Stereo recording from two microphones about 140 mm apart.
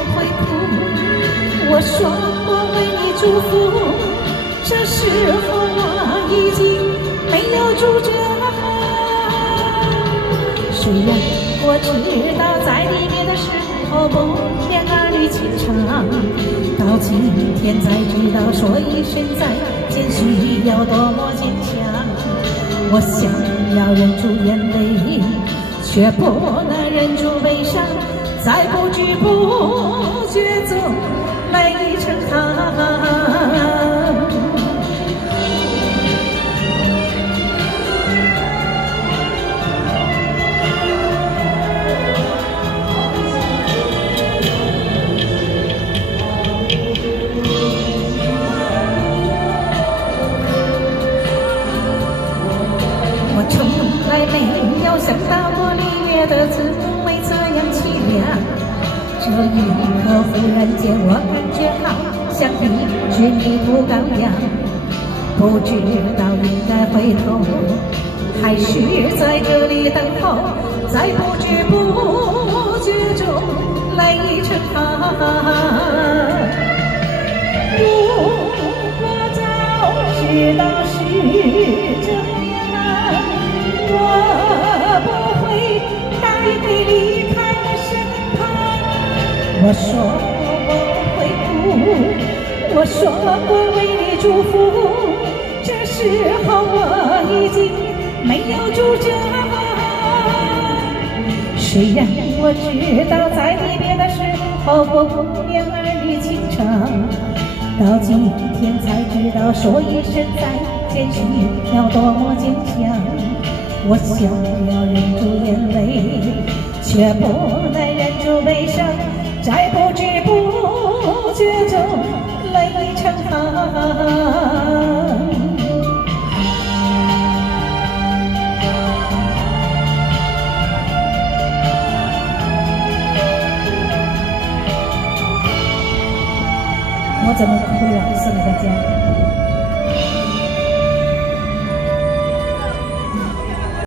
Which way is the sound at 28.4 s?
25° left (ahead or behind).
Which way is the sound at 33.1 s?
20° left (ahead or behind).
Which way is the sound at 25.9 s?
30° left (ahead or behind).